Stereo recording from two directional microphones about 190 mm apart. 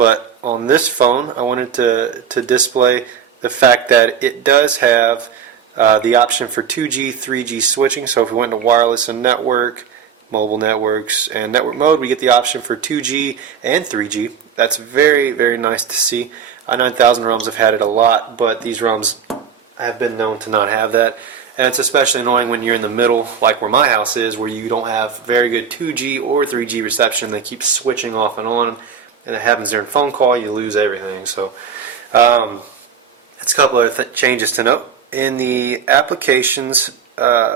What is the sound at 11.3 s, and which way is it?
Speech, 45° right (ahead or behind).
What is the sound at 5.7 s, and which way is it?
Speech, 40° right (ahead or behind).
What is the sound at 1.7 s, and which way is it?
Speech, 45° right (ahead or behind).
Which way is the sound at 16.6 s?
40° right (ahead or behind).